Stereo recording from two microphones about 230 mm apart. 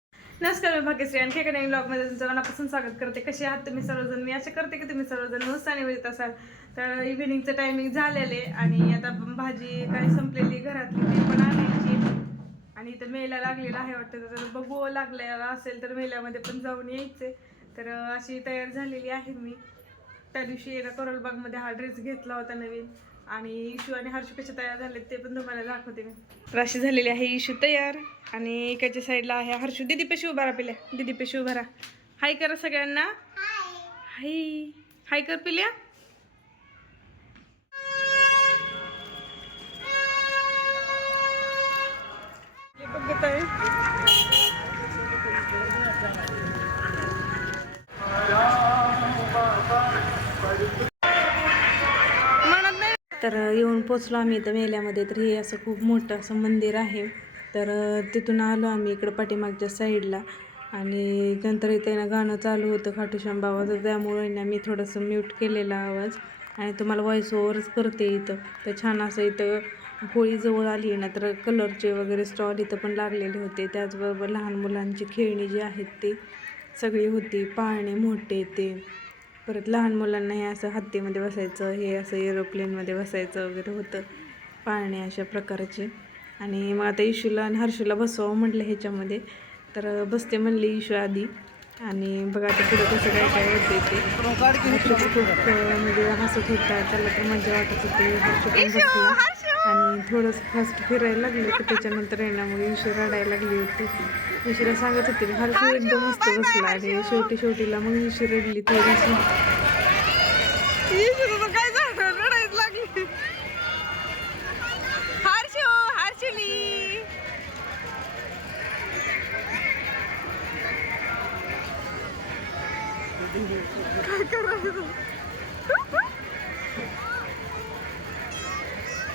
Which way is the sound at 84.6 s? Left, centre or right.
Centre.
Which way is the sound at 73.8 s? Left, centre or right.
Centre.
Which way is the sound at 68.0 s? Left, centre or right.
Left.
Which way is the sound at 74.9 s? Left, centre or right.
Left.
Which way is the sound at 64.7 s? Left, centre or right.
Centre.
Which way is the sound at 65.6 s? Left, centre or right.
Centre.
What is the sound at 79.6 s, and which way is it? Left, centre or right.
Speech, centre.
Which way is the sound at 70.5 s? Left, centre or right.
Centre.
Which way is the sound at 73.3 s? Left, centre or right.
Left.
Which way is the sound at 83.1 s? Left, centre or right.
Centre.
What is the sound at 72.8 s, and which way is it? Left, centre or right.
Speech, centre.